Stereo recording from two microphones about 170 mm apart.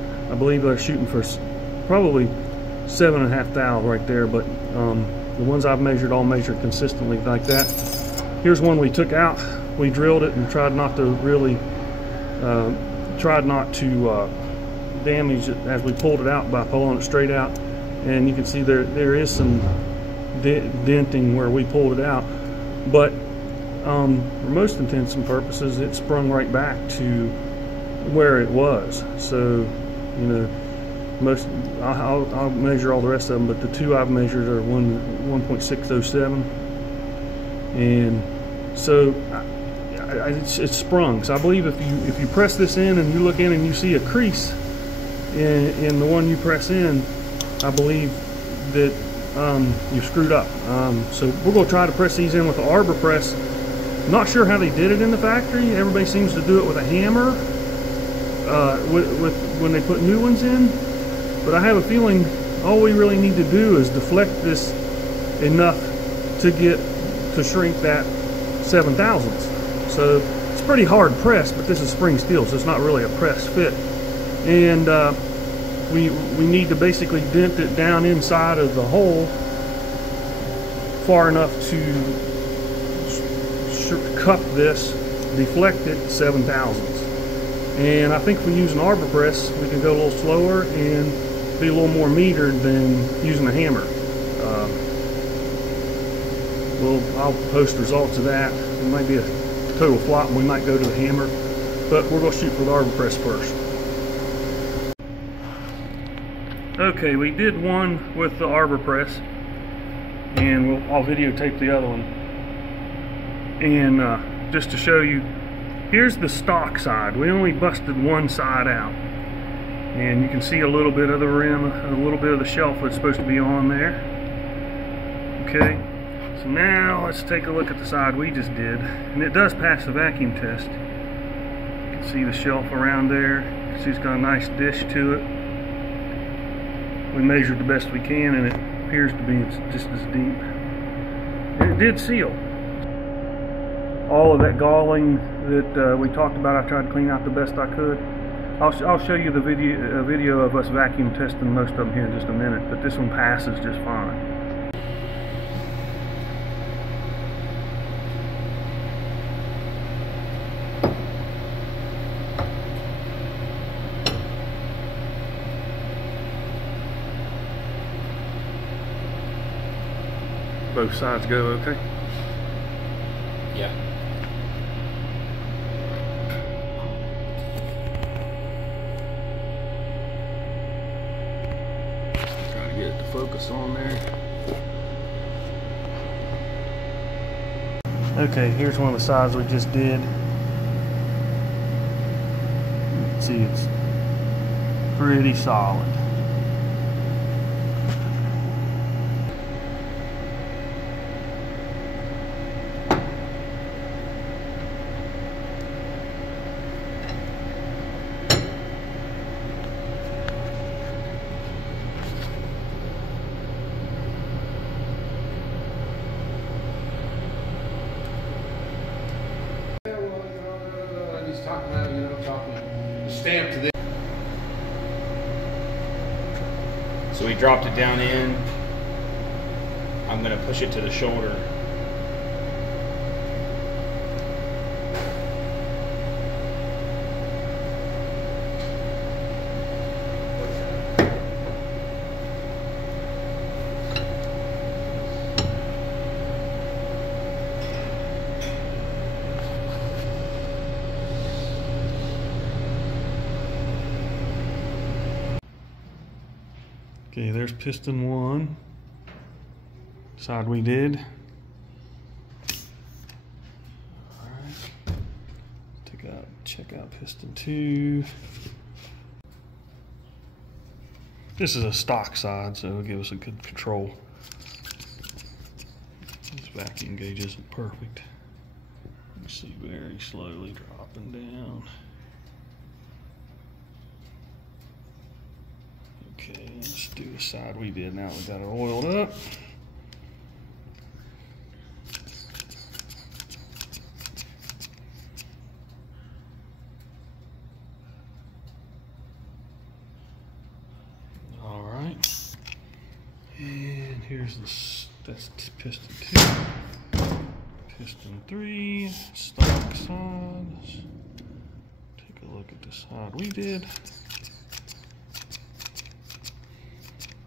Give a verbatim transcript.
I believe they're shooting for probably seven and a half thou right there, but um, the ones I've measured all measured consistently like that. Here's one we took out. We drilled it and tried not to really, uh, tried not to uh, damage it as we pulled it out by pulling it straight out. And you can see there there is some denting where we pulled it out, but um, for most intents and purposes, it sprung right back to where it was. So, you know, most I'll, I'll measure all the rest of them, but the two I've measured are one point six oh seven, and so I, I, it's, it's sprung. So I believe if you if you press this in and you look in and you see a crease in, in the one you press in, I believe that um, you screwed up. Um, so we're going to try to press these in with the arbor press. Not sure how they did it in the factory. Everybody seems to do it with a hammer uh, with, with when they put new ones in. But I have a feeling all we really need to do is deflect this enough to get to shrink that seven thousandths. So it's pretty hard pressed, but this is spring steel, so it's not really a press fit. And uh, we we need to basically dent it down inside of the hole far enough to cup this, deflect it seven thousandths. And I think if we use an arbor press, we can go a little slower and be a little more metered than using a hammer. Uh, well, I'll post results of that. It might be a total flop and we might go to the hammer, but we're going to shoot for the arbor press first. Okay, we did one with the arbor press, and we'll, I'll videotape the other one. And uh, just to show you, here's the stock side. We only busted one side out, and you can see a little bit of the rim, a little bit of the shelf that's supposed to be on there. Okay, so now let's take a look at the side we just did, and it does pass the vacuum test. You can see the shelf around there. You can see it's got a nice dish to it. We measured the best we can, and it appears to be just as deep. And it did seal. All of that galling that uh, we talked about, I tried to clean out the best I could. I'll, sh I'll show you the video, uh, video of us vacuum testing most of them here in just a minute, but this one passes just fine. Both sides go okay? Yeah. Try to get it to focus on there. Okay, here's one of the sides we just did. See, it's pretty solid. Talking about, you know, talking stamp to this. So we dropped it down in. I'm going to push it to the shoulder. Okay, there's piston one, side we did. All right, take out, check out piston two. This is a stock side, so it'll give us a good control. This vacuum gauge isn't perfect. You see, very slowly dropping down. Okay, let's do the side we did. Now we got it oiled up. All right, and here's this. That's piston two, piston three, stock sides. Take a look at the side we did.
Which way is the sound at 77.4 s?
5° left (ahead or behind).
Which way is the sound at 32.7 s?
10° left (ahead or behind).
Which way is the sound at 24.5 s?
10° left (ahead or behind).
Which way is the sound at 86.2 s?
10° left (ahead or behind).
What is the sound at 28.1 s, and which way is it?
Speech, 10° left (ahead or behind).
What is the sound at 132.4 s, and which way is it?
Speech, 5° left (ahead or behind).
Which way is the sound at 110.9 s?
25° left (ahead or behind).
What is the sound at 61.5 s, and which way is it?
Speech, 5° left (ahead or behind).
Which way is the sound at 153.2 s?
15° left (ahead or behind).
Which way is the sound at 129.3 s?
15° left (ahead or behind).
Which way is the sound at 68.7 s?
15° left (ahead or behind).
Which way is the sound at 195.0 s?
15° left (ahead or behind).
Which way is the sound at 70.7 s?
10° left (ahead or behind).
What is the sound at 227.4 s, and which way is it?
Speech, 55° left (ahead or behind).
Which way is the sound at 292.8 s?
35° left (ahead or behind).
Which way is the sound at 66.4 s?
10° left (ahead or behind).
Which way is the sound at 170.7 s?
10° left (ahead or behind).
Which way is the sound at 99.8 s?
5° left (ahead or behind).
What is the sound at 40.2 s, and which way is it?
Speech, 10° left (ahead or behind).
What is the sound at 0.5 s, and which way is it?
Speech, 10° left (ahead or behind).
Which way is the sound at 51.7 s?
10° left (ahead or behind).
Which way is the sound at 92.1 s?
5° left (ahead or behind).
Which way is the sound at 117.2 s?
15° left (ahead or behind).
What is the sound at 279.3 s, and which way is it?
Speech, 35° left (ahead or behind).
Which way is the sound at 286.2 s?
40° left (ahead or behind).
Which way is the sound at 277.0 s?
55° left (ahead or behind).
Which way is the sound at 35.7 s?
15° left (ahead or behind).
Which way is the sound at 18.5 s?
10° left (ahead or behind).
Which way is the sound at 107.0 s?
15° left (ahead or behind).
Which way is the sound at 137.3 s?
10° left (ahead or behind).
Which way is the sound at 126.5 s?
20° left (ahead or behind).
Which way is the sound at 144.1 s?
20° left (ahead or behind).